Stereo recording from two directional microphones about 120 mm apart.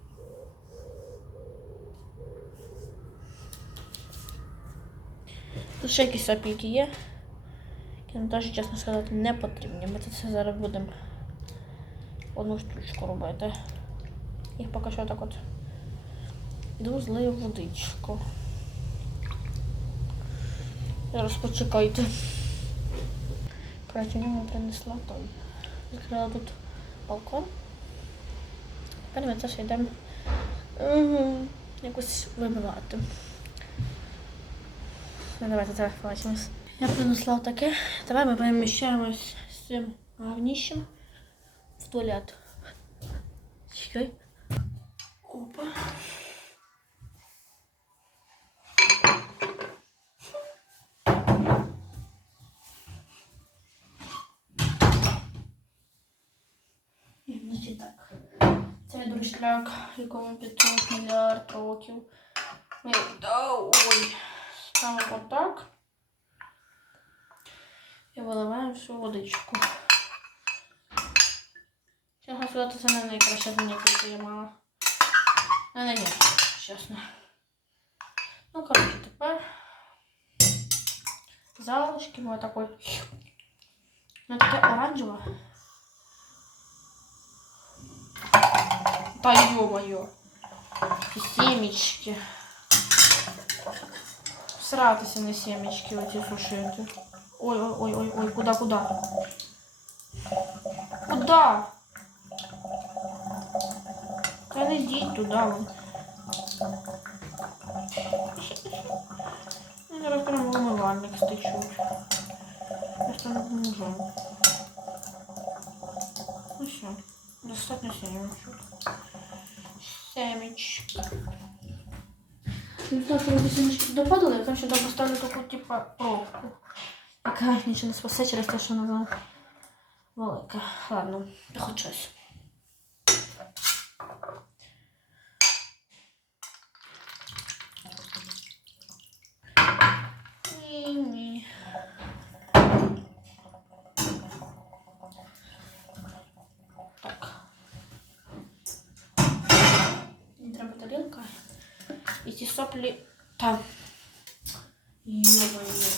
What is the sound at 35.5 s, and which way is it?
A woman's voice, 10° right (ahead or behind).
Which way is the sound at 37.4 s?
5° right (ahead or behind).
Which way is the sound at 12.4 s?
Centre (ahead or behind).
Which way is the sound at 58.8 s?
20° right (ahead or behind).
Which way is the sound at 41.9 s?
5° right (ahead or behind).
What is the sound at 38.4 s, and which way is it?
A woman's voice, 15° left (ahead or behind).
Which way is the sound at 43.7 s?
10° left (ahead or behind).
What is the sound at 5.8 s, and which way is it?
A woman's voice, 5° left (ahead or behind).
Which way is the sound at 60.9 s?
10° left (ahead or behind).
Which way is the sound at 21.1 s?
10° right (ahead or behind).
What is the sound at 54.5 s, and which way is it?
Door, 15° left (ahead or behind).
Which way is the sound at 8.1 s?
5° right (ahead or behind).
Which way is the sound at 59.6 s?
Centre (ahead or behind).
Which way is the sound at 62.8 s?
Centre (ahead or behind).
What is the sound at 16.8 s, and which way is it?
Speech, centre (ahead or behind).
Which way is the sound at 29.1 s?
5° right (ahead or behind).